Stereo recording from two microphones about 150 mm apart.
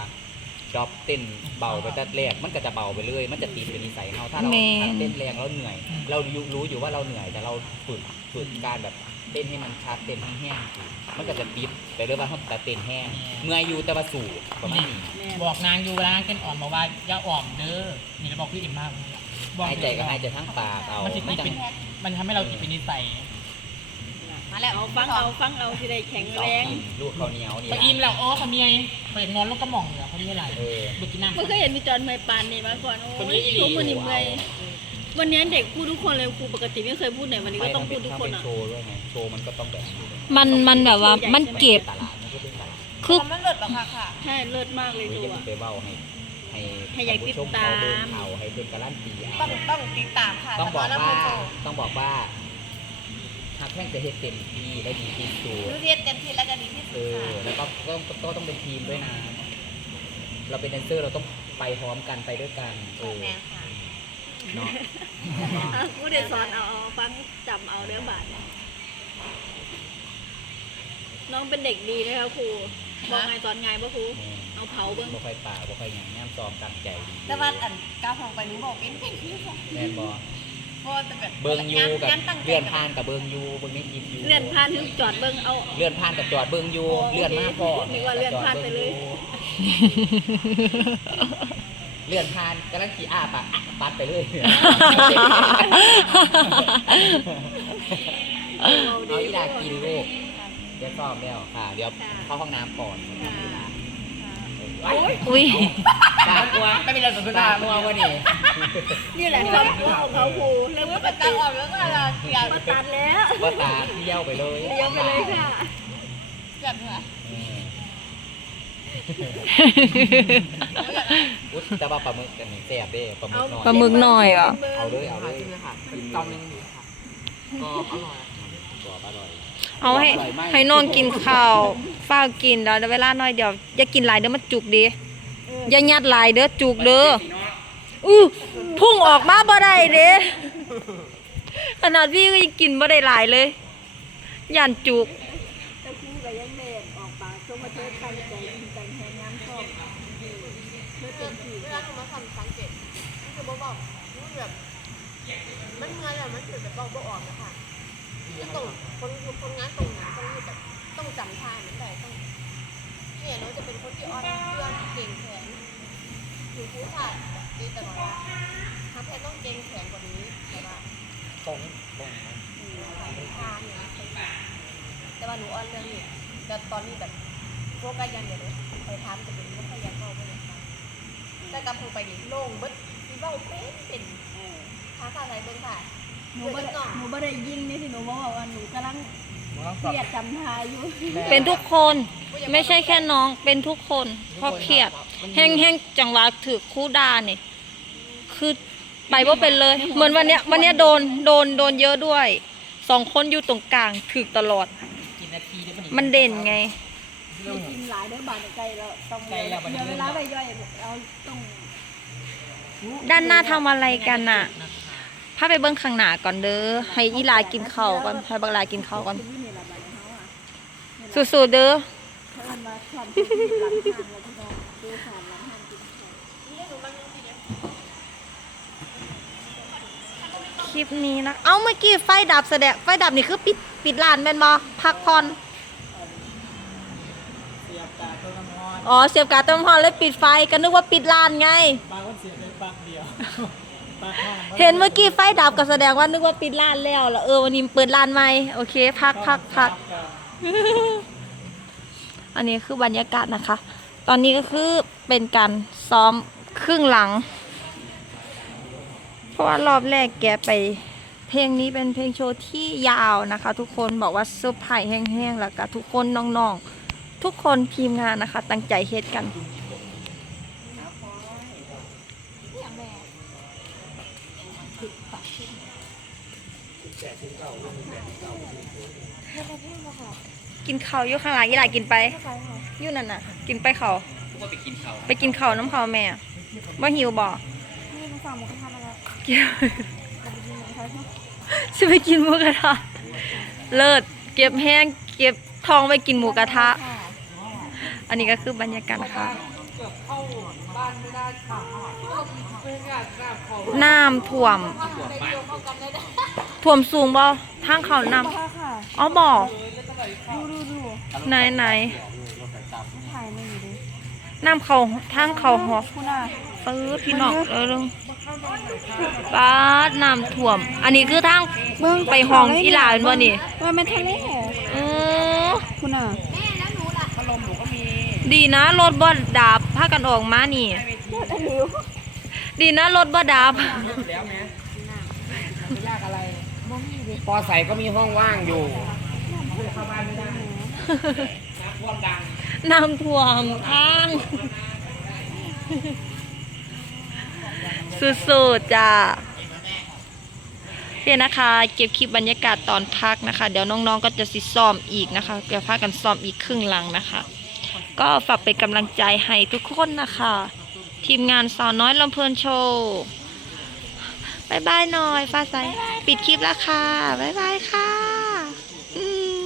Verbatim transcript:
ชอบเต้นเบาไปแต่แรกมันก็จะเบาไปเรื่อยมันจะตีเป็นนิสัยเราถ้าเราเต้นแรงแล้วเหนื่อยเรารู้อยู่ว่าเราเหนื่อยแต่เราฝึกฝึกการแบบเต้นให้มันชัดเต้นให้แห้งมันก็จะติดไปเรื่อยว่าแต่เต้นแห้งเมื่อยอยู่แต่ว่าสู่ประมาณนี้บอกนางอยู่เวลาเต้นอ่อมบอกว่าอย่าอ่อมเด้อมีระบอกพี่อิ่มมากหายใจก็หายใจทั้งปากเอามันจะมันทำให้เราติดเป็นนิสัยมาแล้วเอาฟังเอาฟังเอาที่ได้แข็งแรงลูกเขาเหนียวนี่อิ่มแล้วอ๋อเขามีไงเปิดนอนแล้วก็มองเหรอเขามีอะไรบุกินน้ำเมื่อเคยเห็นมีจอนเมย์ปานนี่มาก่อนโอ้ยช่วงมันนี่เมย์วันนี้เด็กพูดทุกคนเลยครูปกติไม่เคยพูดไหนวันนี้ก็ต้องพูดทุกคนอ่ะโชว์ด้วยไงโชว์มันก็ต้องแบบมันมันแบบว่ามันเก็บคือมันเลิศหรอคะค่ะใช่เลิศมากเลยตัวไปเบ้าให้ให้ให้อยากติดตามเขาให้เป็นการันตีต้องต้องติดตามค่ะต้องบอกว่าต้องบอกว่าหากแข่งจะเฮ็ดเต็มที่ได้ดีที่สุดเฮ็ดเต็มที่แล้วก็ดีที่สุดค่ะแล้วก็ต้องก็ต้องเป็นทีมด้วยนะเราเป็นแดนเซอร์เราต้องไปพร้อมกันไปด้วยกันเออค่ะเนาะผู้เดี๋ยวสอนเอาฟังจำเอาเรื่องบาทน้องเป็นเด็กดีนะคะครูบอกไงสอนไงป่ะครูเอาเผาเบิ้งบ่ค่อยป่าบ่ค่อยอย่างนี้ซ้อมตั้งใจดีแต่ว่าอันก้าวของไปหนูบอกเป็นเป็นที่ของแม่บอเบิ้งยูกับเลื่อนผ่านกับเบิ้งยูเบิ้งไม่ยิบยูเลื่อนผ่านถึงจอดเบิ้งเอาเลื่อนผ่านกับจอดเบิ้งยูเลื่อนมากพอนึกว่าเลื่อนผ่านไปเลยเลื่อนผ่านกำลังขี่อาปะปัดไปเลยเอาอีดากินลูกเดี๋ยวซ้อมแล้วค่ะเดี๋ยวเข้าห้องน้ำก่อนอุ้ยปากกลัวไม่เป็นไรสนทนามัววะนี่นี่แหละเขาเขาเขาครูเลยว่าตัดออกแล้วก็อะไรเกี่ยวมาตัดแล้วมาตัดเที่ยวไปเลยเที่ยวไปเลยค่ะจับเหรออุ้ยจะมาปลาหมึกกันแซ่บเด้ปลาหมึกหน่อยปลาหมึกหน่อยเหรอเอาเลยเอาเลยค่ะตอนนึงค่ะก็อร่อยก็อร่อยเอาให้ให้น้องกินข้าวฝ้ากินเดี๋ยวเวลาน้อยเดี๋ยวอย่ากินหลายเดี๋ยวมันจุกดิอย่ายัดหลายเด้อจุกเด้ออู้พุ่งออกมาบ่ได้เด้ขนาดพี่ก็ยังกินบ่ได้หลายเลยยันจุกแต่คู่กับยังเด็กออกปากช่วงมาเทศตั้งใจแต่งแหงน้ำชอบเมื่อเป็นผีเวลาหนูมาทำสังเกตมันจะบอกบอกมันแบบมันเมื่อแล้วมันจะแบบบอกบอกออกนะคะคือตรงคนคนงานตรงนั้นต้องแบบต้องจำท่าเหมือนกันต้องเนี่ยเราจะเป็นคนที่อ่อนเพื่อนเก่งแขนถือผู้ชายดีแต่ว่าถ้าแทนต้องเก่งแขนกว่านี้แต่ว่าตรงตรงนะท่าเนี่ยแต่ว่าหนูอ่อนเรื่องนี้แต่ตอนนี้แบบโฟกัสยังเดียวเลยไปทำจะเป็นก็พยายามเข้าไปเลยค่ะแต่กับผู้ไปดิโล่งบึ้ดที่เบ้าเป็นเป็นท่าท่าไหนเบิ้งค่ะหนูไม่หนูไม่ได้ยินนี่ที่หนูบอกว่าหนูกำลังเครียดจำทายอยู่เป็นทุกคนไม่ใช่แค่น้องเป็นทุกคนเพราะเครียดแห้งแห้งจังหวะถือคู่ดาเนี่ย คือไปว่าเป็นเลยเหมือนวันเนี้ยวันเนี้ยโดนโดนโดนเยอะด้วยสองคนอยู่ตรงกลางถึกตลอดมันเด่นไงกินหลายเด้อบาดใจเราต้องเดี๋ยวเวลาไปย่อยเราต้องด้านหน้าทำอะไรกันน่ะพาไปเบิ้งข้างหน้าก่อนเด้อให้อีลากินข้าวก่อนให้บักลากินข้าวก่อนสู้ๆเด้อคลิปนี้นะเอาเมื่อกี้ไฟดับแสดงไฟดับนี่คือปิดปิดร้านแม่นบ่พักผ่อนอ๋อเสียบกาต้มพรเลยปิดไฟก็นึกว่าปิดร้านไงเห็นเมื่อกี้ไฟดับก็แสดงว่านึกว่าปิดร้านแล้วแล้วเออวันนี้เปิดร้านใหม่โอเคพักพักพักอันนี้คือบรรยากาศนะคะตอนนี้ก็คือเป็นการซ้อมครึ่งหลังเพราะว่ารอบแรกแกไปเพลงนี้เป็นเพลงโชว์ที่ยาวนะคะทุกคนบอกว่าเซอร์ไพรส์แห้งๆแล้วก็ทุกคนน้องๆทุกคนทีมงานนะคะตั้งใจเฮ็ดกันกินข้าวอยู่ข้างหลังยี่หลายกินไปอยู่นั่นน่ะกินไปเขาไปกินข้าวน้ำข้าวแม่ว่าหิวบ่นี่มันสั่งหมูกระทะมาแล้วจะไปกินหมูกระทะเลิศเก็บแห้งเก็บทองไปกินหมูกระทะอันนี้ก็คือบรรยากาศค่ะน้ำท่วมท่วมสูงบ่ทางเขาน้ำอ๋อบ่ไหนไหนน้ำเขาทางเขาหอกปื้อพี่น้องเออลุงปาดน้ำท่วมอันนี้คือทางไปห้องอีหลาเป็นบ่นี่ว่าเป็นทะเลเออคุณอ่ะแม่แล้วหนูล่ะพัดลมหนูก็มีดีนะรถบ่ดับพากันออกมานี่ดีนะรถบ่ดับแล้วแม่ยากอะไรพอใส่ก็มีห้องว่างอยู่เข้าบ้านไม่ได้น้ำท่วมดังน้ำท่วมทางสุดๆจ้าเนี่ยนะคะเก็บคลิปบรรยากาศตอนพักนะคะเดี๋ยวน้องๆก็จะซิซ้อมอีกนะคะเดี๋ยวพากันซ้อมอีกครึ่งหลังนะคะก็ฝากเป็นกำลังใจให้ทุกคนนะคะทีมงานสาวน้อยลำเพลินโชว์บายบายหน่อยฟ้าใสปิดคลิปแล้วค่ะบายบายค่ะ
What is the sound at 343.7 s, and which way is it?
Speech, 50° left (ahead or behind).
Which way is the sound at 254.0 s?
40° left (ahead or behind).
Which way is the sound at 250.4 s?
45° left (ahead or behind).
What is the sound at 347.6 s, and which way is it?
Speech, 15° left (ahead or behind).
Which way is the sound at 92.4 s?
40° left (ahead or behind).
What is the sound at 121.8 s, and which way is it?
Speech, 45° left (ahead or behind).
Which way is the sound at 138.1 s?
40° left (ahead or behind).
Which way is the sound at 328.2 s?
5° left (ahead or behind).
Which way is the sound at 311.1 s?
15° left (ahead or behind).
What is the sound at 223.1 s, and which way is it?
Speech, 15° left (ahead or behind).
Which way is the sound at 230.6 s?
15° left (ahead or behind).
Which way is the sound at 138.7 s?
35° left (ahead or behind).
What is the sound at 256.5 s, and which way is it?
Speech, 10° left (ahead or behind).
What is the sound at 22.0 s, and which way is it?
A man's voice, 15° right (ahead or behind).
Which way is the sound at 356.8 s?
15° right (ahead or behind).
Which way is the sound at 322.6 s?
5° left (ahead or behind).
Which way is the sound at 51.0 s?
50° left (ahead or behind).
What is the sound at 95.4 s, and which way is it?
Snicker, 50° left (ahead or behind).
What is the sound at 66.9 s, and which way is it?
Speech, 80° right.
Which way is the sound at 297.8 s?
5° left (ahead or behind).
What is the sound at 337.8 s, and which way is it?
Speech, 60° right (ahead or behind).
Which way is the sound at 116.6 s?
25° left (ahead or behind).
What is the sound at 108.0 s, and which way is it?
Speech, 30° left (ahead or behind).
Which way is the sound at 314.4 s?
10° left (ahead or behind).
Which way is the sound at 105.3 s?
35° left (ahead or behind).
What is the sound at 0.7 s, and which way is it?
Speech, 55° left (ahead or behind).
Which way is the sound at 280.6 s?
5° left (ahead or behind).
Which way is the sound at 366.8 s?
20° right (ahead or behind).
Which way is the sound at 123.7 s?
90° left.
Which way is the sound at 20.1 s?
40° left (ahead or behind).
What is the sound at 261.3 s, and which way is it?
A woman's voice, 30° left (ahead or behind).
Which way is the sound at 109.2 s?
65° right (ahead or behind).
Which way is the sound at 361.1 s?
10° left (ahead or behind).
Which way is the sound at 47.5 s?
70° right (ahead or behind).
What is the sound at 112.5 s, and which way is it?
Speech, 70° right (ahead or behind).